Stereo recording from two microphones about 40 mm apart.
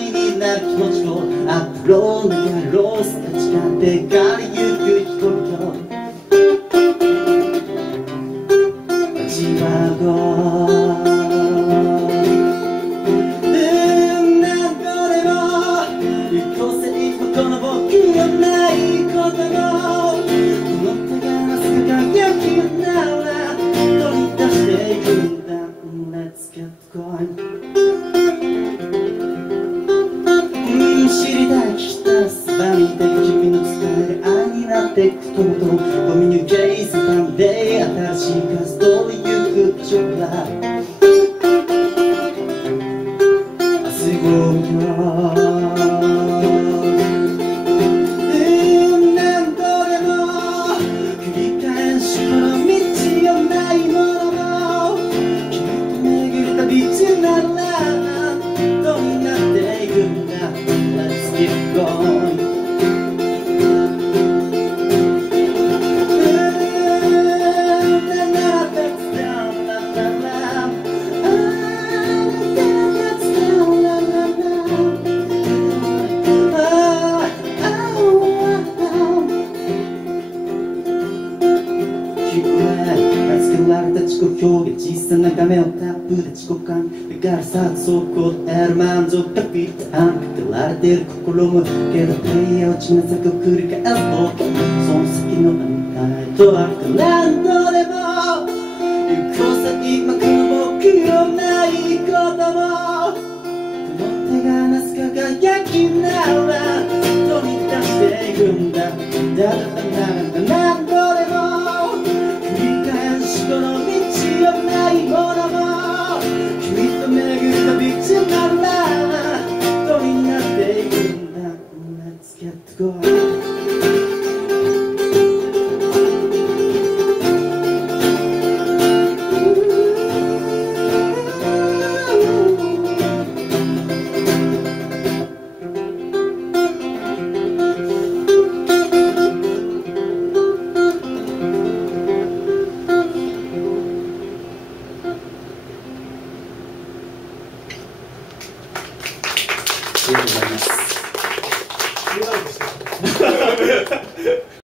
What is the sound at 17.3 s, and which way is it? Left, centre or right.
Music, centre.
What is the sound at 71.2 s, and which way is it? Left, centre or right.
Music, centre.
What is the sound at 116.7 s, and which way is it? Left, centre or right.
Music, centre.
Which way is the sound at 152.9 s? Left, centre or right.
Centre.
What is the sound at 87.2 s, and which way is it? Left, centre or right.
Music, centre.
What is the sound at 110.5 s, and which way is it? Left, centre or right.
Music, centre.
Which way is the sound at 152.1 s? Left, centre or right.
Left.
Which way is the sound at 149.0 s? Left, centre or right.
Left.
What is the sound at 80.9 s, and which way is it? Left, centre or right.
Music, centre.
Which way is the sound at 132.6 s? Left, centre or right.
Centre.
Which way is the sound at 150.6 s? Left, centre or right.
Centre.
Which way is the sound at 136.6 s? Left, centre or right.
Centre.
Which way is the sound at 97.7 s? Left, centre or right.
Centre.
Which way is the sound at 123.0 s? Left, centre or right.
Centre.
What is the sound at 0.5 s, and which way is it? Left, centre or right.
Music, centre.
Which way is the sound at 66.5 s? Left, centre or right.
Centre.